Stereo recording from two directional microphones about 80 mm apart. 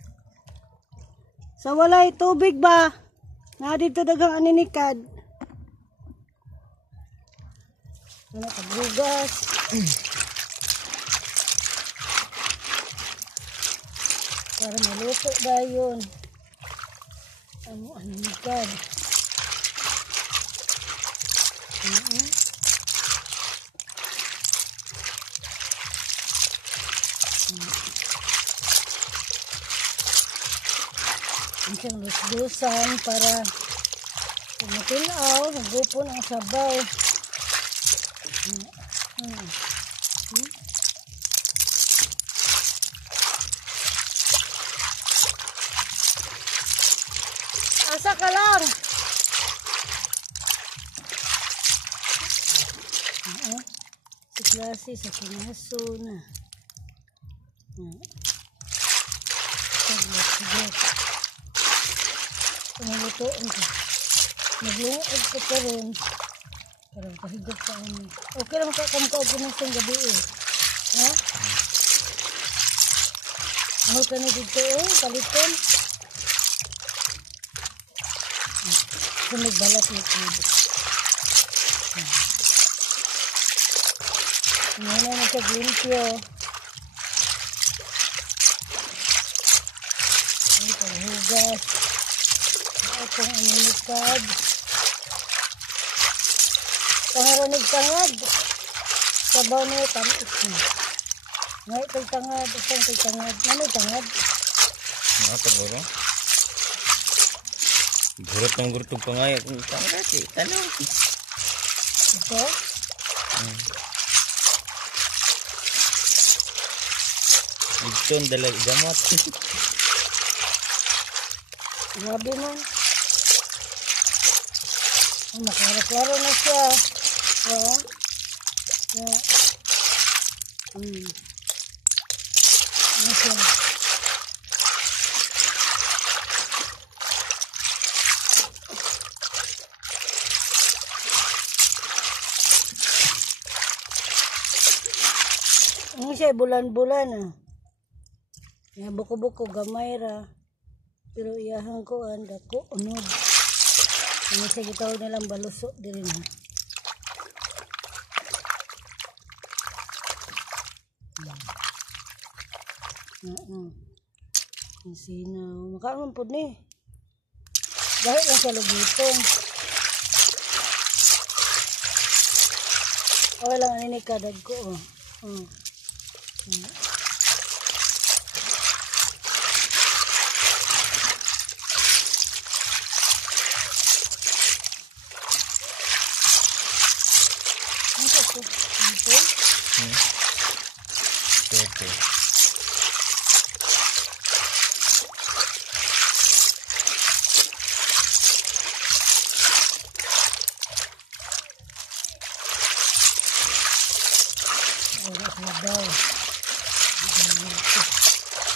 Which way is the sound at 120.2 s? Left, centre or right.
Centre.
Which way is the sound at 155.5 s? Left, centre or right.
Left.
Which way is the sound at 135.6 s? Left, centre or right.
Centre.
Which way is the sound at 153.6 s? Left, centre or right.
Centre.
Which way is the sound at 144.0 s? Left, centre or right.
Centre.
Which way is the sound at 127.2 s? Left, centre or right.
Centre.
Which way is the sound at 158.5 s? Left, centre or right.
Right.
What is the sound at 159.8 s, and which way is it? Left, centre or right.
Trickle, centre.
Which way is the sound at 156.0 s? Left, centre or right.
Centre.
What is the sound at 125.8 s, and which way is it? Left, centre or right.
Speech, centre.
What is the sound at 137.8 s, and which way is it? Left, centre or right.
Trickle, centre.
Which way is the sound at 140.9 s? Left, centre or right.
Centre.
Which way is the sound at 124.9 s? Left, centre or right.
Centre.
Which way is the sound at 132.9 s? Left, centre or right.
Centre.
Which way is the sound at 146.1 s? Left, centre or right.
Left.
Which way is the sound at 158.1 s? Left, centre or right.
Centre.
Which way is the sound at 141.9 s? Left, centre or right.
Centre.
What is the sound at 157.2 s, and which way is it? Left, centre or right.
Water, centre.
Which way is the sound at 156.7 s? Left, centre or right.
Right.